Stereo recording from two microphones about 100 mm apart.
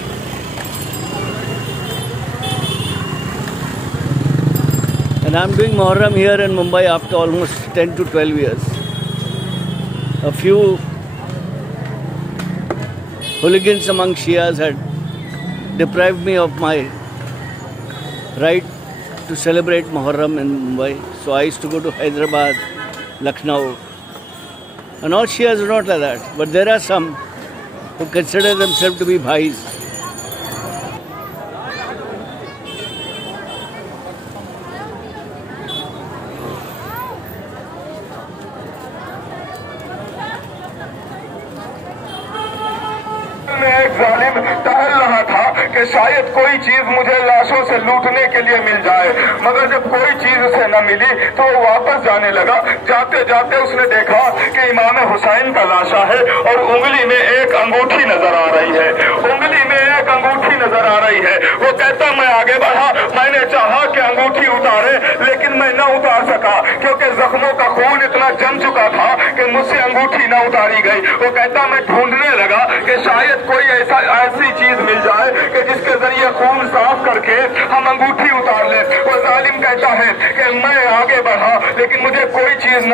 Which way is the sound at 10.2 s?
10° left (ahead or behind).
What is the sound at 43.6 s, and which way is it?
Vehicle, 30° left (ahead or behind).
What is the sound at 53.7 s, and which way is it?
A man's voice, 20° left (ahead or behind).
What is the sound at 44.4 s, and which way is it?
A man's voice, 20° left (ahead or behind).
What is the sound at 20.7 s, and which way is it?
Speech, 5° left (ahead or behind).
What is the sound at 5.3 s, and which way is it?
Speech, 10° left (ahead or behind).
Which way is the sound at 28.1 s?
5° left (ahead or behind).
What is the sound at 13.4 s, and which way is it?
Speech, 10° left (ahead or behind).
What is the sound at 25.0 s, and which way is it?
Speech, 5° left (ahead or behind).